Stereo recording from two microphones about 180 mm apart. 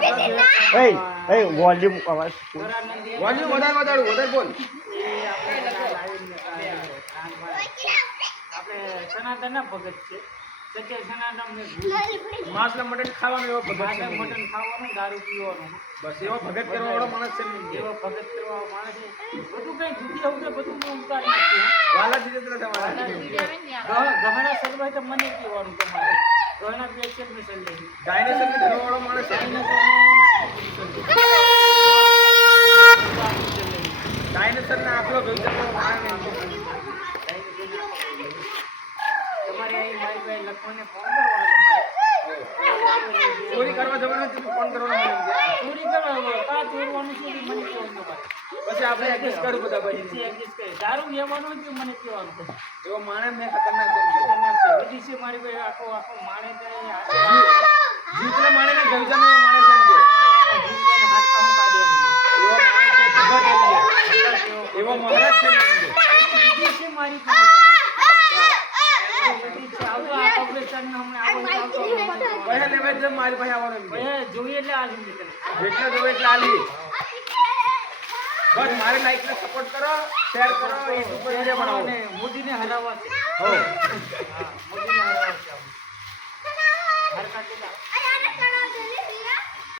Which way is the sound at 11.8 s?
45° right (ahead or behind).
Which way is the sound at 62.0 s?
15° left (ahead or behind).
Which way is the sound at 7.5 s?
45° right (ahead or behind).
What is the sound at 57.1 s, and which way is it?
Speech, 20° right (ahead or behind).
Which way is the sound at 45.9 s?
25° right (ahead or behind).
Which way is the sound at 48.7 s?
20° right (ahead or behind).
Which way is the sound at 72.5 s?
15° right (ahead or behind).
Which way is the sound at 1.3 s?
10° left (ahead or behind).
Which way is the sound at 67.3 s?
5° right (ahead or behind).